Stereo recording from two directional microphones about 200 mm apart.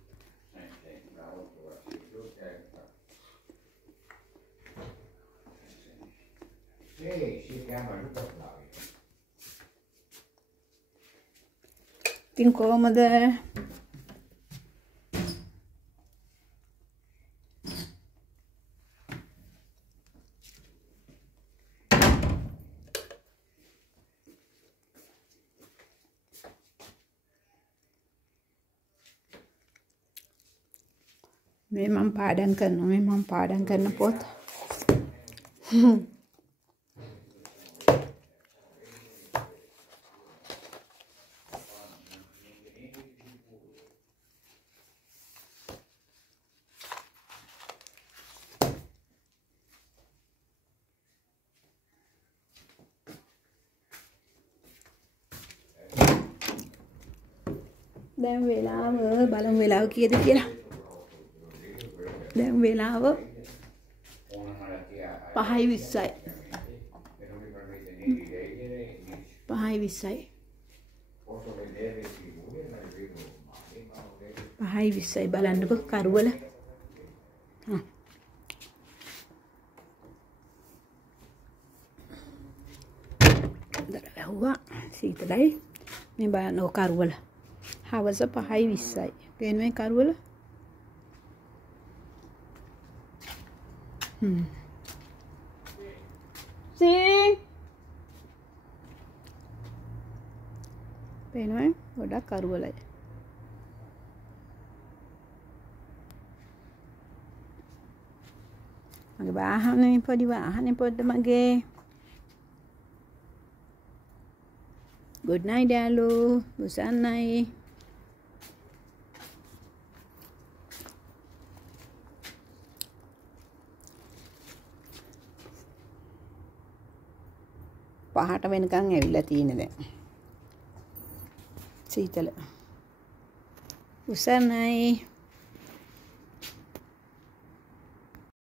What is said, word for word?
Ecco, bravo, sì, si chiama Luca Flavio. Ti incomode? Memang padangkan, memang padangkan pot. Đang về lao rồi, bà đang về lao kia tới kia nào. Đang về lao á. Pahai Visai. Pahai Visai. Pahai Visai බලන්න කො කරුවල. හා. දරවුවා සීතලයි. මේ බලන්න කො කරුවල. හවස පහයි විස්සයි. පේනවද කරුවල? හ්ම්. සී. පේනවද? ගොඩක් කරුවලයි. මගේ වාහනේ පොඩි වාහනේ පොඩ්ඩ මගේ. Good night, Dalu. Busanai. පහට වෙනකන් ඇවිල්ලා තියෙන දැන්. සීතල. උසන්නයි.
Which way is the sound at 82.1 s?
15° right (ahead or behind).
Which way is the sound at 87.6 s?
Centre (ahead or behind).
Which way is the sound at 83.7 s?
Centre (ahead or behind).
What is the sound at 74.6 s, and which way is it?
A woman's voice, 10° right (ahead or behind).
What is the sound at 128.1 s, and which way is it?
Speech, centre (ahead or behind).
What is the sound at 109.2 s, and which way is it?
Speech, centre (ahead or behind).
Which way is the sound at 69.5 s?
Centre (ahead or behind).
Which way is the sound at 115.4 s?
Centre (ahead or behind).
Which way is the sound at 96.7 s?
30° left (ahead or behind).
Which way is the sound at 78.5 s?
5° right (ahead or behind).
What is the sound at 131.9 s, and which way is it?
Speech, centre (ahead or behind).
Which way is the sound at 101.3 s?
5° left (ahead or behind).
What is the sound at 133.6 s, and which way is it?
Speech, centre (ahead or behind).